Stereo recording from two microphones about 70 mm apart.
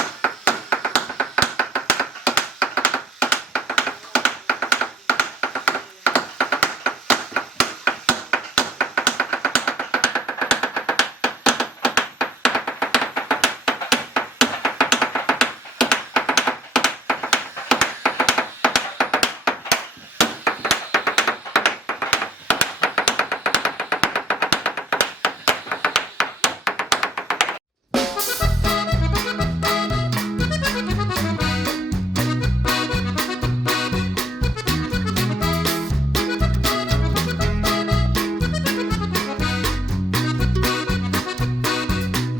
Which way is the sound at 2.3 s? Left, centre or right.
Left.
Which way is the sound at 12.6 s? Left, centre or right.
Centre.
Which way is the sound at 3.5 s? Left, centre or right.
Centre.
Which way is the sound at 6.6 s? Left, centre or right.
Centre.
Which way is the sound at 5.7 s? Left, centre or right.
Left.